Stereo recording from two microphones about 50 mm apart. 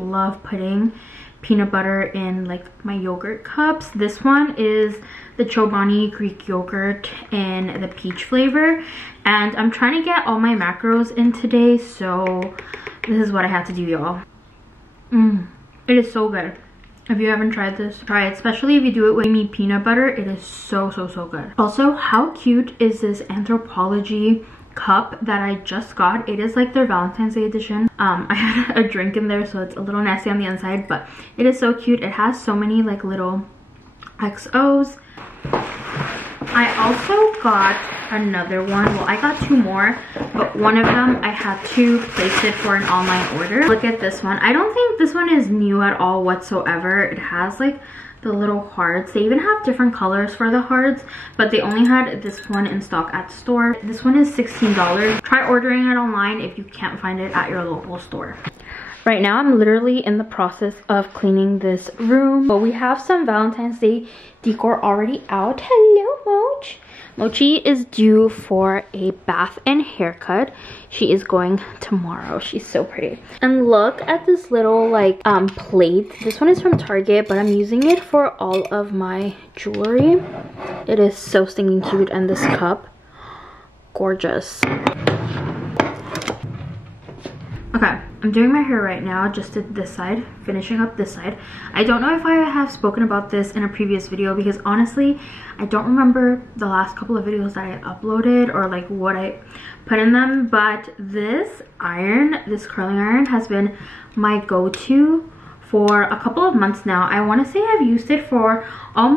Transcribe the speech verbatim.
love putting peanut butter in like my yogurt cups. This one is the Chobani Greek yogurt in the peach flavor, and I'm trying to get all my macros in today, so this is what I have to do, y'all. Mm, it is so good. If you haven't tried this, try it, especially if you do it with me peanut butter. It is so so so good. Also, how cute is this Anthropologie cup that I just got? It is like their Valentine's Day edition. um I had a drink in there, so it's a little nasty on the inside, but it is so cute. It has so many like little X Os. I also got another one. Well, I got two more, but one of them I had to place it for an online order. Look at this one. I don't think this one is new at all whatsoever. It has like the little hearts. They even have different colors for the hearts, but they only had this one in stock at the store. This one is sixteen dollars. Try ordering it online if you can't find it at your local store. Right now, I'm literally in the process of cleaning this room. But we have some Valentine's Day decor already out. Hello, Mochi. Mochi is due for a bath and haircut. She is going tomorrow. She's so pretty. And look at this little like um plate. This one is from Target, but I'm using it for all of my jewelry. It is so stinking cute, and this cup, gorgeous. Okay, I'm doing my hair right now, just did this side, finishing up this side. I don't know if I have spoken about this in a previous video, because honestly, I don't remember the last couple of videos that I uploaded or like what I put in them, but this iron, this curling iron, has been my go-to for a couple of months now. I want to say I've used it for almost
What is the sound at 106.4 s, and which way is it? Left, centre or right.
A woman's voice, left.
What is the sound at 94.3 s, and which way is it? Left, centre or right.
A woman's voice, left.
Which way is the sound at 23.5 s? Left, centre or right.
Right.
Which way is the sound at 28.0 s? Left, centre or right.
Right.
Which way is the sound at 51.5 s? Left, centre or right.
Left.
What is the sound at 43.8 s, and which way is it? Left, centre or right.
A woman's voice, left.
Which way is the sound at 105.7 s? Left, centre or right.
Left.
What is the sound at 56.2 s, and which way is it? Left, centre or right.
Speech, right.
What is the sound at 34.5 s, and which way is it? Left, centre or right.
A woman's voice, left.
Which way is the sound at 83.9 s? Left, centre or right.
Centre.